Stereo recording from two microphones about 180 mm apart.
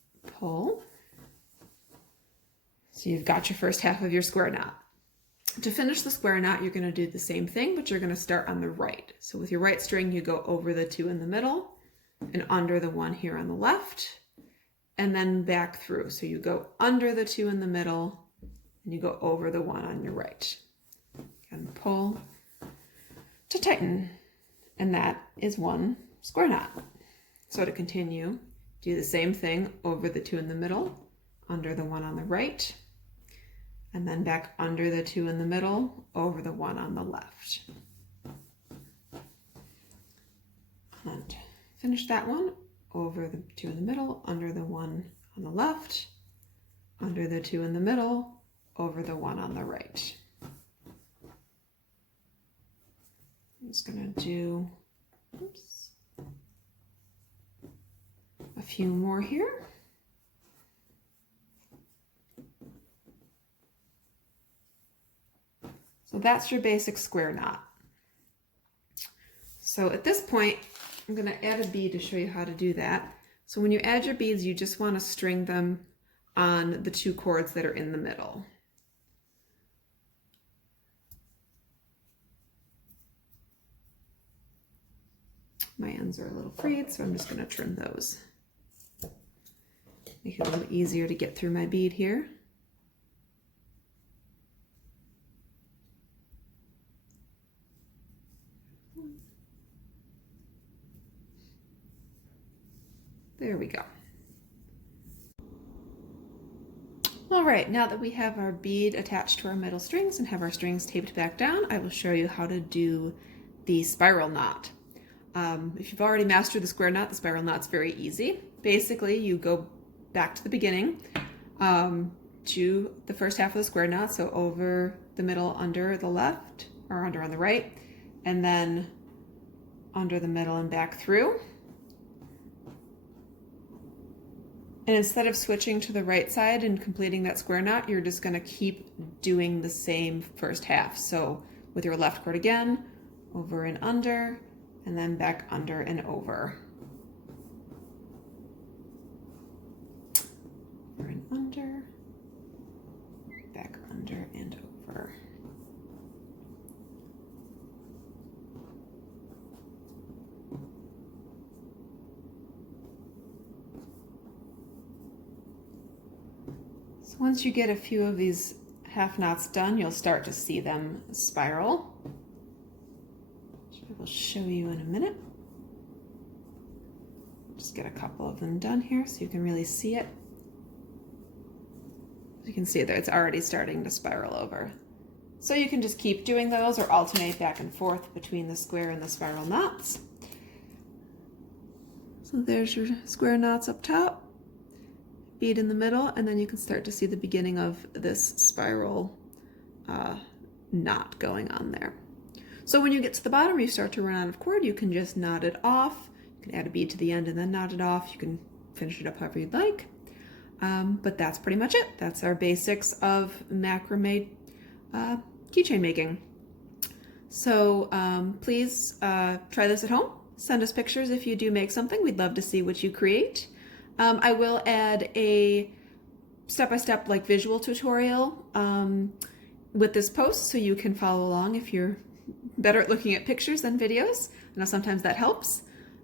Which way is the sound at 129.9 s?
50° left (ahead or behind).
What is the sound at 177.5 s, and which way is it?
Speech, 50° left (ahead or behind).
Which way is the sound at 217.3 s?
55° left (ahead or behind).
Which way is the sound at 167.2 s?
50° left (ahead or behind).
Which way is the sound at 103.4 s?
55° left (ahead or behind).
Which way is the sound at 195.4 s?
55° left (ahead or behind).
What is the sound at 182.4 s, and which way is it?
Speech, 50° left (ahead or behind).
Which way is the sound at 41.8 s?
55° left (ahead or behind).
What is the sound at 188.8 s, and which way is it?
Speech, 50° left (ahead or behind).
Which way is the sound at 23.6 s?
50° left (ahead or behind).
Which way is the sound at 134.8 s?
45° left (ahead or behind).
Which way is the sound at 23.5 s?
50° left (ahead or behind).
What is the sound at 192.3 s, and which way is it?
Speech, 55° left (ahead or behind).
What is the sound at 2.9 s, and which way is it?
Speech, 50° left (ahead or behind).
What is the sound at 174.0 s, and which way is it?
Speech, 50° left (ahead or behind).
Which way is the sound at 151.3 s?
50° left (ahead or behind).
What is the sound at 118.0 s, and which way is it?
Speech, 55° left (ahead or behind).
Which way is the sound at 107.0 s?
40° left (ahead or behind).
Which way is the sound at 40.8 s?
45° left (ahead or behind).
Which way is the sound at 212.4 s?
50° left (ahead or behind).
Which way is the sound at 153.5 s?
55° left (ahead or behind).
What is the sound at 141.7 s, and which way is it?
A woman's voice, 55° left (ahead or behind).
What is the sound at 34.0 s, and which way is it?
Speech, 55° left (ahead or behind).